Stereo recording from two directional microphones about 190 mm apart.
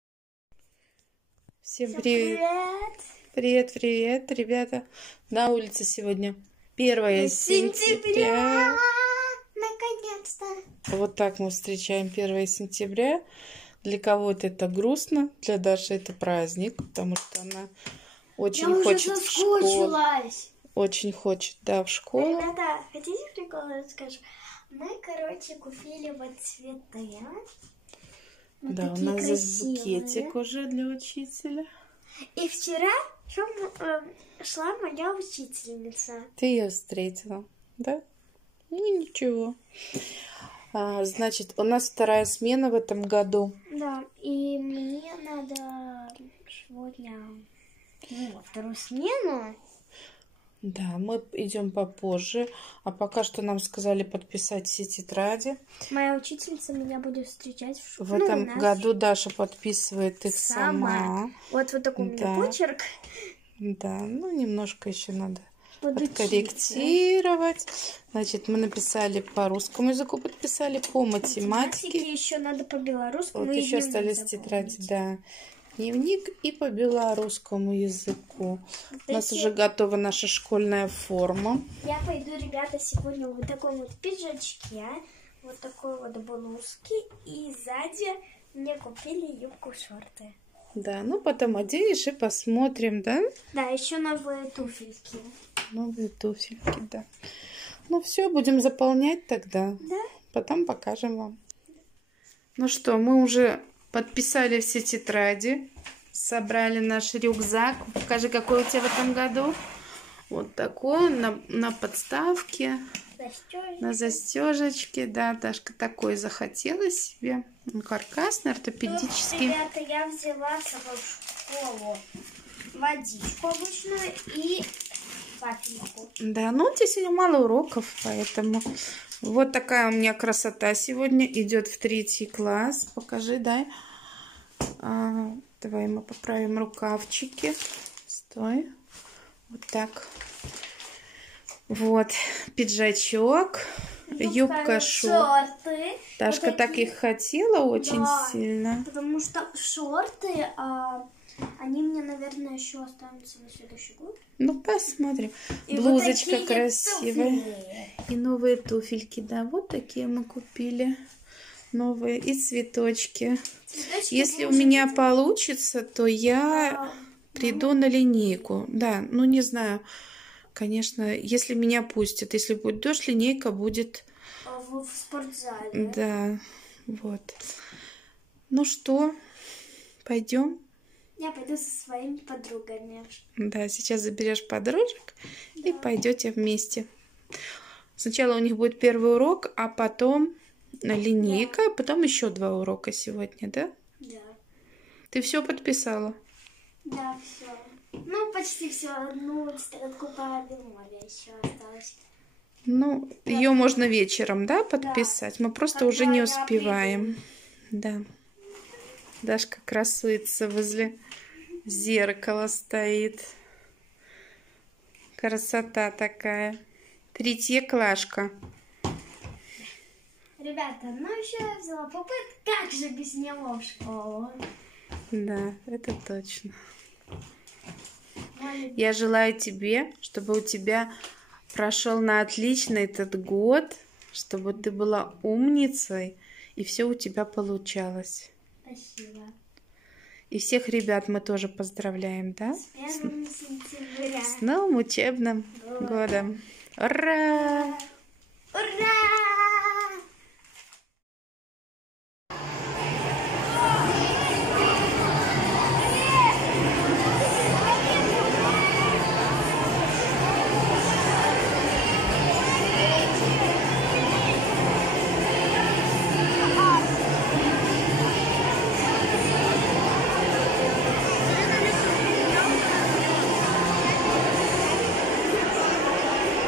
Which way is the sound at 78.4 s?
15° right (ahead or behind).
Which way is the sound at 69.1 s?
Centre (ahead or behind).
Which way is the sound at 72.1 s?
40° right (ahead or behind).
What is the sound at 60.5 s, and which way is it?
A woman's voice, 55° right (ahead or behind).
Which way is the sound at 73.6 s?
10° right (ahead or behind).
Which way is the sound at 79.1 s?
Centre (ahead or behind).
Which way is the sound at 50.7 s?
5° left (ahead or behind).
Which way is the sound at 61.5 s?
50° right (ahead or behind).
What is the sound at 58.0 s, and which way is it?
Speech, 5° right (ahead or behind).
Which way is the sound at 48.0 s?
Centre (ahead or behind).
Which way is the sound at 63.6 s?
5° right (ahead or behind).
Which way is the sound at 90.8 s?
5° right (ahead or behind).